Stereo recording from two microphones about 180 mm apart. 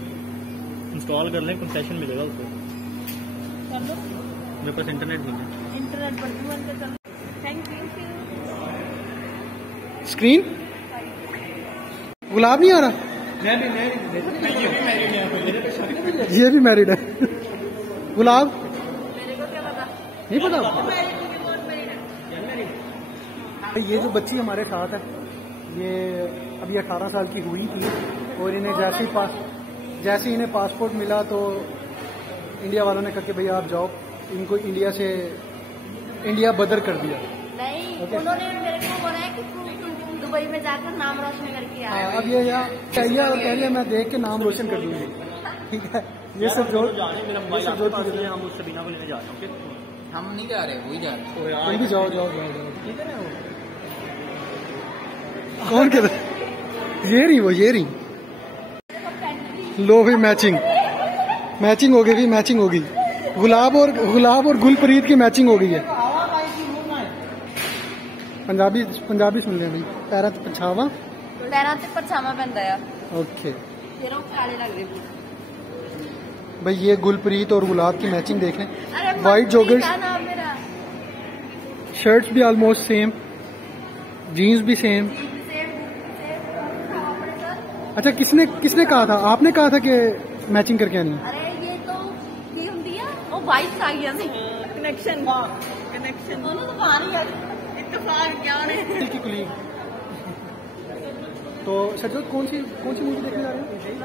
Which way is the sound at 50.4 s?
25° right (ahead or behind).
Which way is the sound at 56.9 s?
10° right (ahead or behind).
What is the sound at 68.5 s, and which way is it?
Speech, 10° left (ahead or behind).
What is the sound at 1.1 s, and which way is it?
Speech, 50° right (ahead or behind).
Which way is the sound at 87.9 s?
10° left (ahead or behind).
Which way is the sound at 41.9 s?
10° left (ahead or behind).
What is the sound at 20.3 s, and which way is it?
A man's voice, 5° right (ahead or behind).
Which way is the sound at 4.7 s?
80° right.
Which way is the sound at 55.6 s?
Centre (ahead or behind).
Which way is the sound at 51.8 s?
30° left (ahead or behind).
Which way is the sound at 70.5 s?
10° left (ahead or behind).